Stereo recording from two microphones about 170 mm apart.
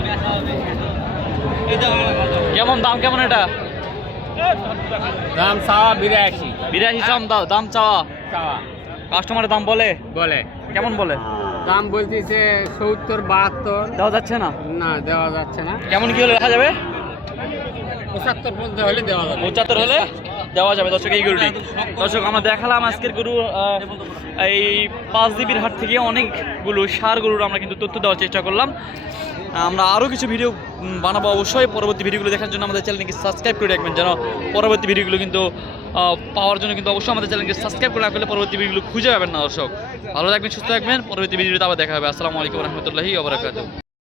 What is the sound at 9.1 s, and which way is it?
Speech, 10° right (ahead or behind).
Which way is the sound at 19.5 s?
25° right (ahead or behind).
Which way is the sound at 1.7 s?
90° right.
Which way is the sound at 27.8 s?
30° right (ahead or behind).